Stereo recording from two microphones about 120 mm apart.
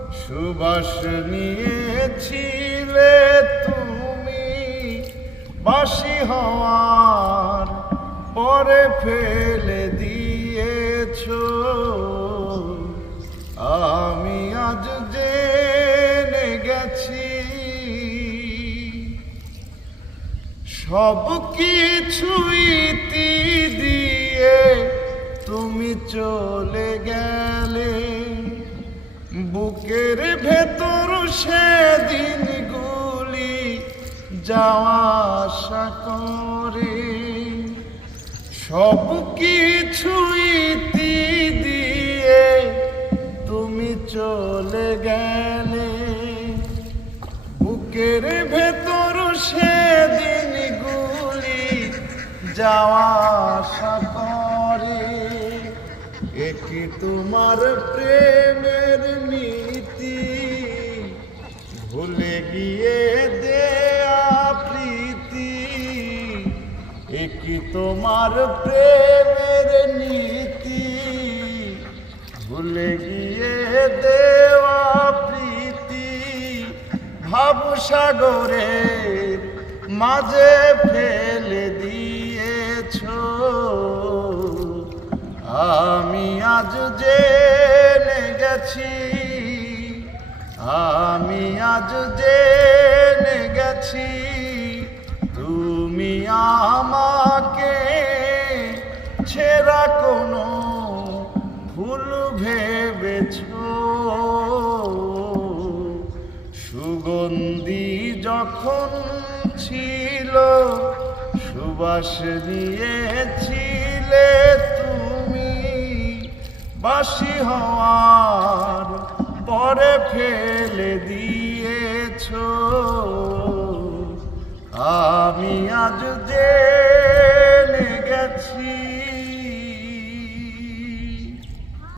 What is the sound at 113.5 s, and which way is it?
Music, 10° right (ahead or behind).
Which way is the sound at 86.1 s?
Centre (ahead or behind).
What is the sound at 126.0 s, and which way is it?
Music, 15° left (ahead or behind).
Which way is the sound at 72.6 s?
25° left (ahead or behind).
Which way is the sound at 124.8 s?
Centre (ahead or behind).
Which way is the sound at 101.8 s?
10° right (ahead or behind).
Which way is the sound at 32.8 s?
10° right (ahead or behind).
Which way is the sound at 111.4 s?
10° right (ahead or behind).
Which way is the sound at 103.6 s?
10° right (ahead or behind).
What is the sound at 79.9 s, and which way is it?
Chant, centre (ahead or behind).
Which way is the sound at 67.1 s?
55° left (ahead or behind).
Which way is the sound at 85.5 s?
Centre (ahead or behind).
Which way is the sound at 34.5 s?
10° right (ahead or behind).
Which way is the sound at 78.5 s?
5° left (ahead or behind).